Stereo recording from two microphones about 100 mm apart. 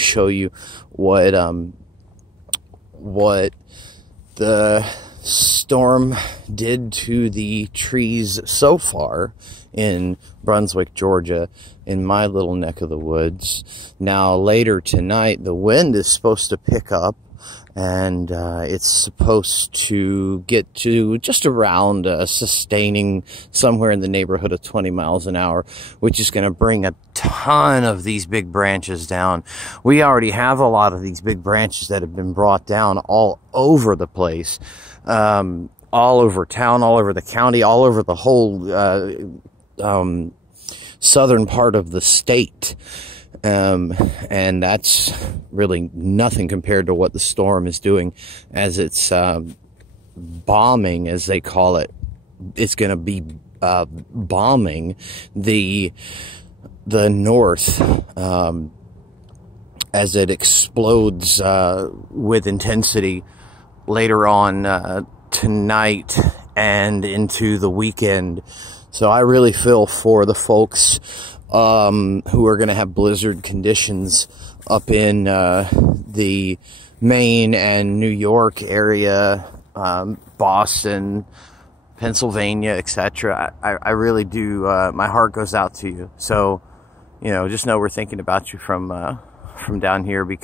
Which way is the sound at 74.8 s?
65° right (ahead or behind).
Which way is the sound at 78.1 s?
50° right (ahead or behind).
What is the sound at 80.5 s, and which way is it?
Speech, 15° right (ahead or behind).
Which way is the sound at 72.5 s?
55° right (ahead or behind).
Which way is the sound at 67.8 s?
35° right (ahead or behind).